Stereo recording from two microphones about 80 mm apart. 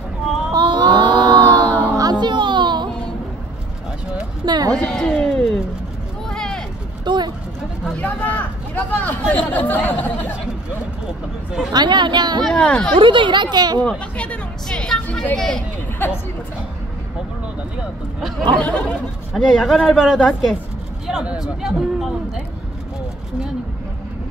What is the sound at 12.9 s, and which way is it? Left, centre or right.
Speech, right.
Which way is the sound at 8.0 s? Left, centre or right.
Centre.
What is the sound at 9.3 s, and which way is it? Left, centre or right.
Chatter, left.